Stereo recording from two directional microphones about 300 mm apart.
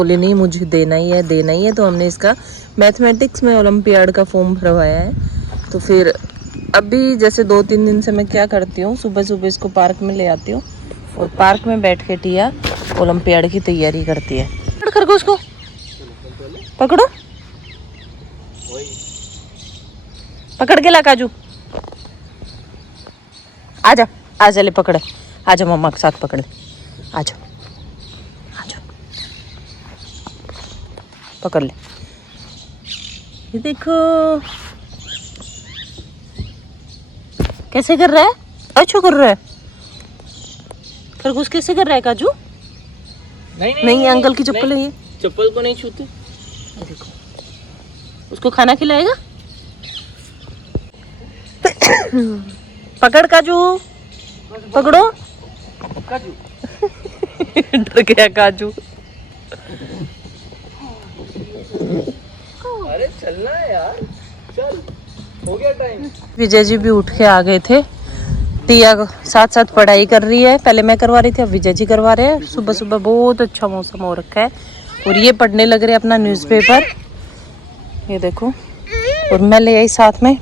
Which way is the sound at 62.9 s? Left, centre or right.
Right.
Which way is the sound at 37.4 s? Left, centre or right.
Centre.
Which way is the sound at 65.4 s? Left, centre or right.
Right.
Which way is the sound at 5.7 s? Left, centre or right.
Right.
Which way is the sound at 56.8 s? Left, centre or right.
Centre.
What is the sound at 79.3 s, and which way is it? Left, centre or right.
Speech, centre.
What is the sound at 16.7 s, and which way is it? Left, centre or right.
Speech, centre.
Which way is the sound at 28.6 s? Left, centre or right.
Centre.